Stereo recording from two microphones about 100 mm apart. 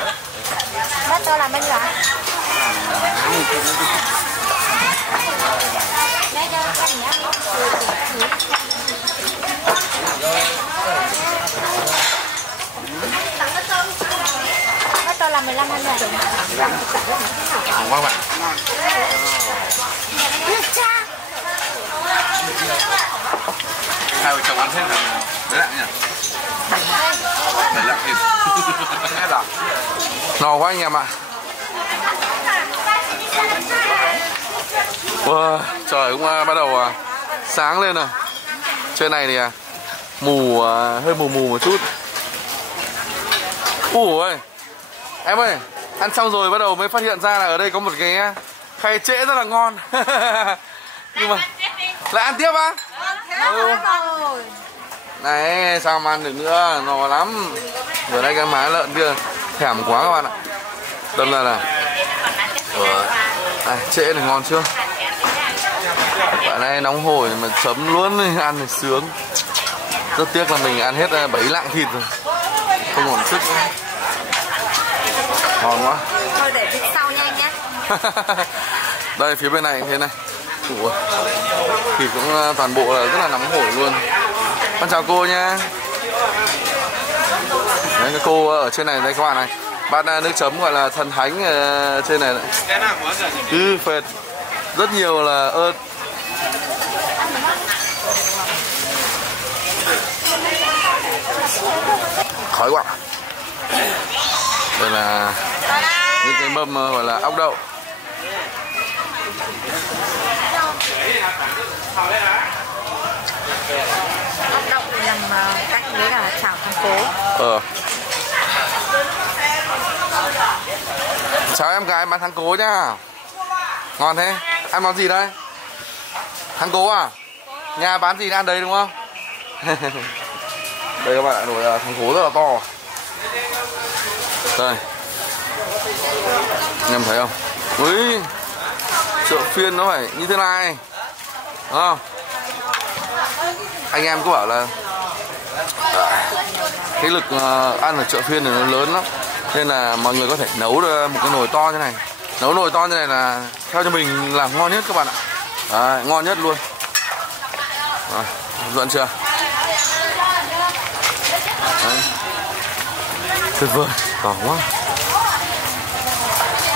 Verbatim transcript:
Bác tôi làm bao nhiêu ạ? Đây cho canh nhá. Bác tôi làm mười lăm hai mươi. Ngon quá bạn. Hai vợ chồng ăn hết rồi. Đấy lại nhỉ? Đấy lại thịt. Ngon quá anh em ạ. Wow, trời cũng uh, bắt đầu uh, sáng lên rồi. Trên này thì uh, mù uh, hơi mù mù một chút. Ủa ơi, em ơi, ăn xong rồi bắt đầu mới phát hiện ra là ở đây có một cái khay trễ rất là ngon. Nhưng mà lại ăn tiếp á? Ừ. Này sao mà ăn được nữa, no lắm. Vừa đây cái má lợn kia thèm quá các bạn ạ. Đâm ra là à, trễ này ngon chưa? Bạn này nóng hổi mà chấm luôn, ăn thì sướng. Rất tiếc là mình ăn hết bảy lạng thịt rồi, không còn sức nữa. Ngon quá. Thôi để thịt sau nhanh nhé. Đây phía bên này thế này. Ủa, thịt cũng toàn bộ là rất là nóng hổi luôn. Con chào cô nha. Đấy, cái cô ở trên này đây các bạn này. Bát nước chấm gọi là thần thánh trên này đấy. Ừ, phệt. Rất nhiều là ớt. Khói quá. Đây là những cái mâm gọi là ốc đậu. Ốc đậu làm cạnh với cả chảo thành phố. Ờ. Chào em gái bán thắng cố nhá. Ngon thế. Ăn món gì đây? Thắng cố à? Nhà bán gì ăn đấy đúng không? Đây các bạn ạ, nồi thắng cố rất là to. Đây. Anh em thấy không? Ui, chợ phiên nó phải như thế này. Đúng không? Anh em cứ bảo là cái lực ăn ở chợ phiên này nó lớn lắm, nên là mọi người có thể nấu một cái nồi to như này. Nấu nồi to như này là theo cho mình là ngon nhất các bạn ạ. Đấy, ngon nhất luôn. Rồi, hấp dẫn chưa? Đấy. Tuyệt vời, to quá.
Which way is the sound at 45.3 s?
30° left (ahead or behind).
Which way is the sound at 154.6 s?
30° left (ahead or behind).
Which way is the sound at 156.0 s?
30° left (ahead or behind).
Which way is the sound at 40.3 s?
25° right (ahead or behind).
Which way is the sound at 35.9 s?
20° left (ahead or behind).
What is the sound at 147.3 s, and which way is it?
Speech, 10° left (ahead or behind).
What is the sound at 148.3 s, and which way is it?
Speech, 35° left (ahead or behind).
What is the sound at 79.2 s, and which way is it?
Speech, 30° left (ahead or behind).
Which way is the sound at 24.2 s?
5° left (ahead or behind).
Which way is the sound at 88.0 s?
Centre (ahead or behind).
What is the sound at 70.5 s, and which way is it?
Speech, 5° left (ahead or behind).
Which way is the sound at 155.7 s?
15° left (ahead or behind).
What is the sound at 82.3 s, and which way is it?
Speech, centre (ahead or behind).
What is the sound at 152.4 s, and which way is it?
Speech, 25° left (ahead or behind).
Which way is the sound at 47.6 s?
30° left (ahead or behind).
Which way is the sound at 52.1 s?
5° left (ahead or behind).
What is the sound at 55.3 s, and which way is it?
Speech, centre (ahead or behind).